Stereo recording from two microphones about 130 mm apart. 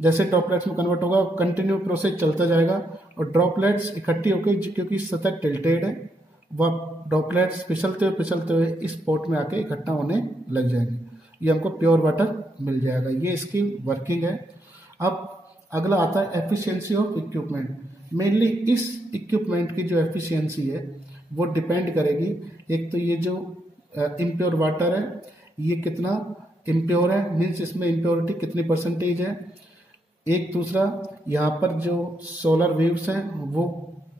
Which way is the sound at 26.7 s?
15° right (ahead or behind).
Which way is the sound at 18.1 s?
20° right (ahead or behind).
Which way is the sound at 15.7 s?
20° right (ahead or behind).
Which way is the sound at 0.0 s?
15° right (ahead or behind).